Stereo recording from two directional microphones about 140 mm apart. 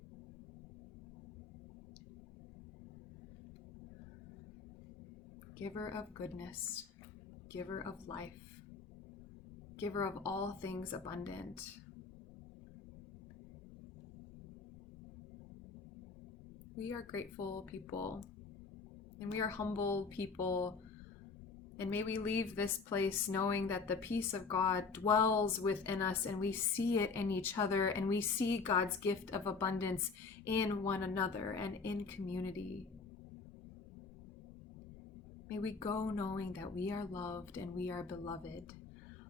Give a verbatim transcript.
Giver of goodness, giver of life, giver of all things abundant. We are grateful people, and we are humble people, and may we leave this place knowing that the peace of God dwells within us, and we see it in each other, and we see God's gift of abundance in one another and in community. May we go knowing that we are loved and we are beloved.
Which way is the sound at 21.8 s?
15° left (ahead or behind).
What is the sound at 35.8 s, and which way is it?
Speech, 20° left (ahead or behind).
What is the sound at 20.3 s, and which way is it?
Speech, 20° left (ahead or behind).